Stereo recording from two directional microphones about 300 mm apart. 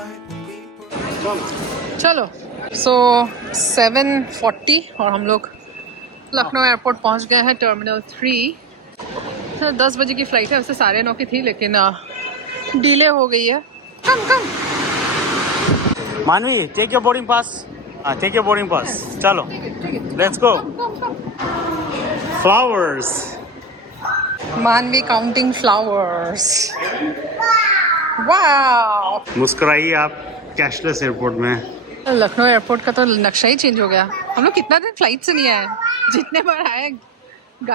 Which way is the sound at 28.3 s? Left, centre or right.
Centre.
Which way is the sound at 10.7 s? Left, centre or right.
Right.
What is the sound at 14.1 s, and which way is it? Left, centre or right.
A woman's voice, centre.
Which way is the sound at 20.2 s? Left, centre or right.
Centre.